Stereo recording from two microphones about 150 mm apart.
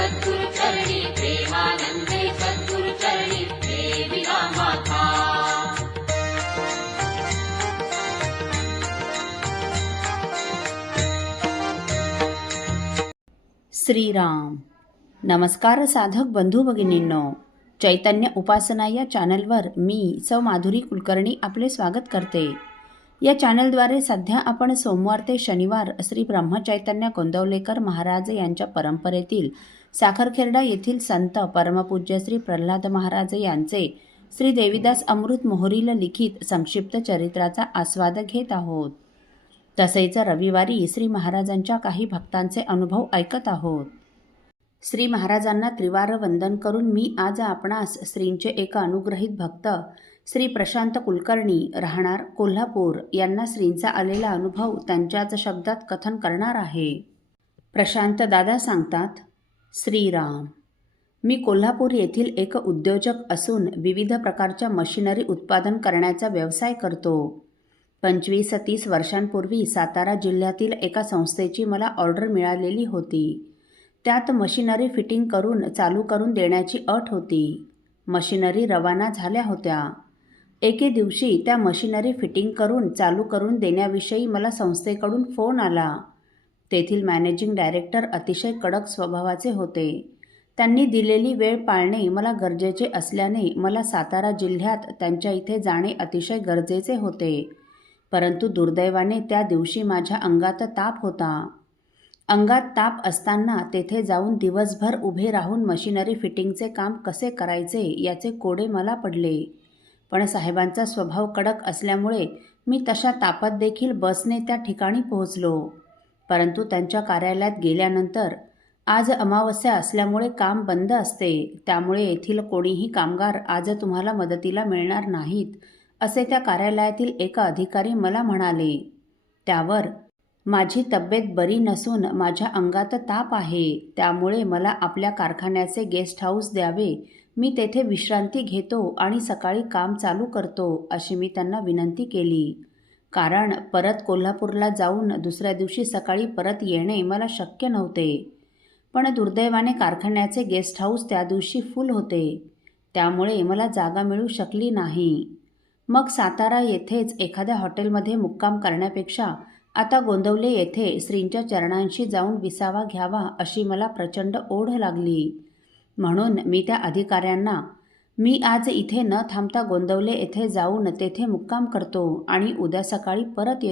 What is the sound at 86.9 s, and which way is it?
A woman's voice, 30° left (ahead or behind).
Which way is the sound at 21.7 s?
30° left (ahead or behind).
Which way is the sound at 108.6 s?
30° left (ahead or behind).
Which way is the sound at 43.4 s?
30° left (ahead or behind).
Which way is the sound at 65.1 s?
30° left (ahead or behind).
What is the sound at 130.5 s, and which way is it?
A woman's voice, 30° left (ahead or behind).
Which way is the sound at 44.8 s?
25° left (ahead or behind).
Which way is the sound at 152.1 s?
30° left (ahead or behind).